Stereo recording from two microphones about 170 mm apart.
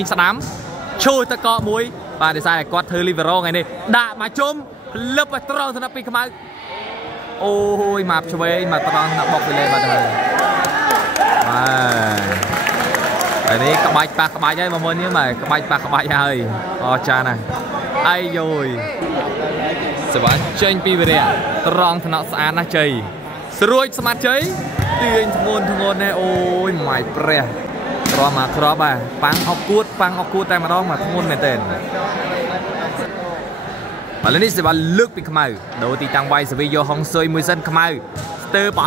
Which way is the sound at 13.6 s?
5° left (ahead or behind).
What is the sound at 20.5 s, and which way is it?
Speech, 25° right (ahead or behind).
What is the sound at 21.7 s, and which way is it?
Speech, 15° right (ahead or behind).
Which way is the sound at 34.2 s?
15° right (ahead or behind).